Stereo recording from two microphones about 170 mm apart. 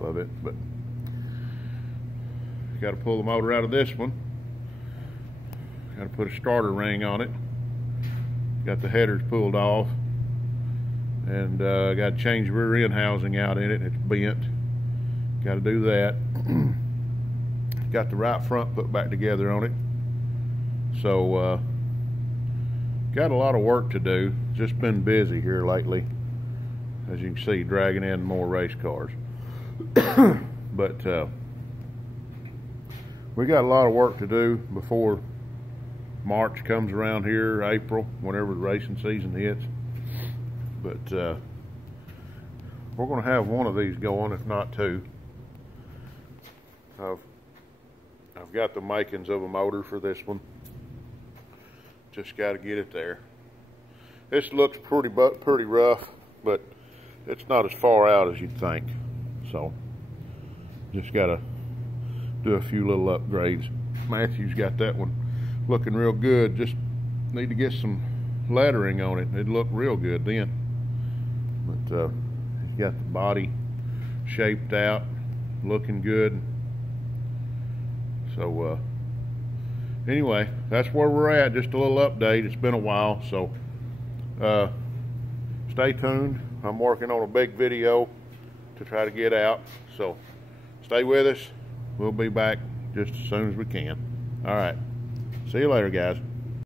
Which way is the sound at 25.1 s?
15° right (ahead or behind).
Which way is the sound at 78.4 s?
Centre (ahead or behind).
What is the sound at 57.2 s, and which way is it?
Speech, 40° right (ahead or behind).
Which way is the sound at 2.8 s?
10° left (ahead or behind).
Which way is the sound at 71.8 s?
25° right (ahead or behind).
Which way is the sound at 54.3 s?
10° right (ahead or behind).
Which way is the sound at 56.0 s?
40° right (ahead or behind).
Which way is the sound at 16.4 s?
20° right (ahead or behind).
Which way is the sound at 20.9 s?
5° right (ahead or behind).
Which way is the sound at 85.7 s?
10° right (ahead or behind).